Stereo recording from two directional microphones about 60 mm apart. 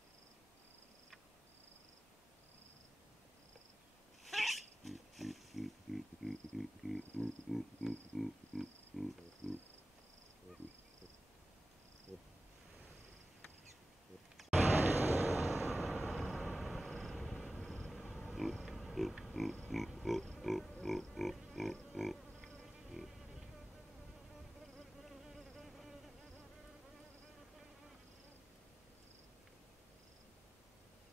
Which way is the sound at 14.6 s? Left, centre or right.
Right.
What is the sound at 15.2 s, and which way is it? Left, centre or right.
Vehicle, centre.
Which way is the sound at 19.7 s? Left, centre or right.
Centre.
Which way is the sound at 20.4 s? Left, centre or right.
Centre.